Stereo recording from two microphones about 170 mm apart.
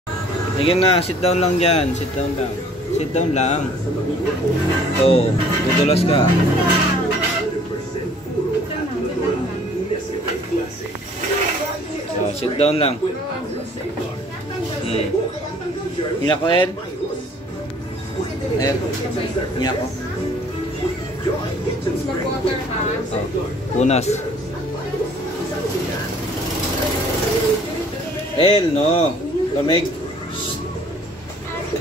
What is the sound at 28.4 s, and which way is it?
Speech, 30° left (ahead or behind).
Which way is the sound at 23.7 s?
40° left (ahead or behind).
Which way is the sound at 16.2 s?
30° left (ahead or behind).